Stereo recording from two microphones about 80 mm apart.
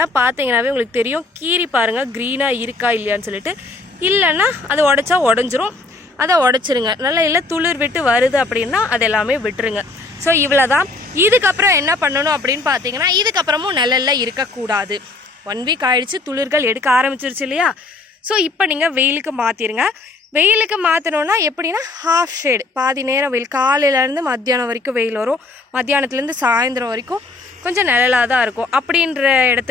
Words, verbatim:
பார்த்தீங்கன்னாவே உங்களுக்கு தெரியும். கீரி பாருங்கள் க்ரீனாக இருக்கா இல்லையான்னு சொல்லிட்டு. இல்லைன்னா அது உடச்சா உடஞ்சிரும், அதை உடச்சிருங்க. நல்லா இல்லை துளிர் விட்டு வருது அப்படின்னா அது எல்லாமே விட்டுருங்க. ஸோ இவ்வளோ தான். இதுக்கப்புறம் என்ன பண்ணணும் அப்படின்னு பார்த்தீங்கன்னா, இதுக்கப்புறமும் நிழலில் இருக்கக்கூடாது. ஒன் வீக் ஆயிடுச்சு, துளிர்கள் எடுக்க ஆரம்பிச்சிருச்சு இல்லையா. ஸோ இப்போ நீங்கள் வெயிலுக்கு மாற்றிடுங்க. வெயிலுக்கு மாற்றணுன்னா எப்படின்னா ஹாஃப் ஷேடு, பாதி நேரம் வெயில், காலையிலேருந்து மத்தியானம் வரைக்கும் வெயில் வரும், மத்தியானத்துலேருந்து சாயந்தரம் வரைக்கும் கொஞ்சம் நிழலாக தான் இருக்கும். அப்படின்ற இடத்துக்கு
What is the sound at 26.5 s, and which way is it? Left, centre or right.
Speech, right.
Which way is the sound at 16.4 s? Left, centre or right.
Right.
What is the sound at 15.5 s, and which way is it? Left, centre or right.
Speech, right.